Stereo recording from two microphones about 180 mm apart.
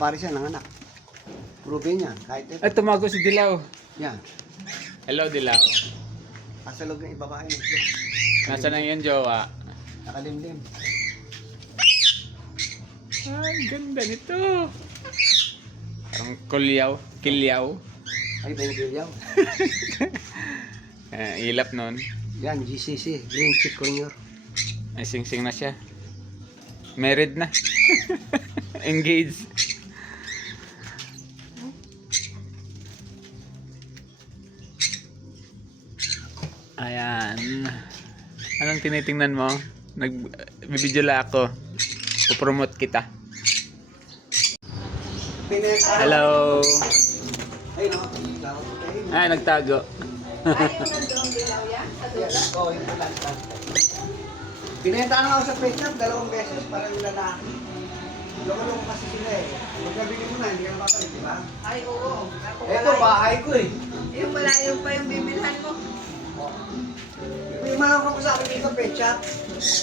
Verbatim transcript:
Pare siya ng anak. Proven yan. Kahit ito. Ay, tumago si Dilaw. Yan. Hello, Dilaw. Kasalog ng ibabae. Nasaan ang yung jowa? Nakalimlim. Ay, ganda nito. Parang kulyaw. Kilyaw. Ay, parang kilyaw. uh, ilap nun. Yan, G C C. Green Chick Corner. Ay, sing-sing na siya. Married na. Engaged. Ayan. Anong tinitingnan mo? Nag-video la ako. Pupromote kita. Hello. Ay, nagtago. Pinenta na ako sa pickup dalawang beses para yung lalaki. Loko-loko kasi sila eh. Magkabili mo na, hindi ka makapal, di ba? Ay, oo. Ito, bahay ko eh. Yung malayo pa yung bibilhan mo. May mga ko sa akin dito, pet shop.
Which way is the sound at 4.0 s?
20° right (ahead or behind).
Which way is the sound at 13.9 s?
40° right (ahead or behind).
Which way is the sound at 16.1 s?
35° right (ahead or behind).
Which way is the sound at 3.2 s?
30° right (ahead or behind).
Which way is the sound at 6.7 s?
10° right (ahead or behind).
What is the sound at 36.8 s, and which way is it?
Speech, 15° left (ahead or behind).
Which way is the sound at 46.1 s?
10° left (ahead or behind).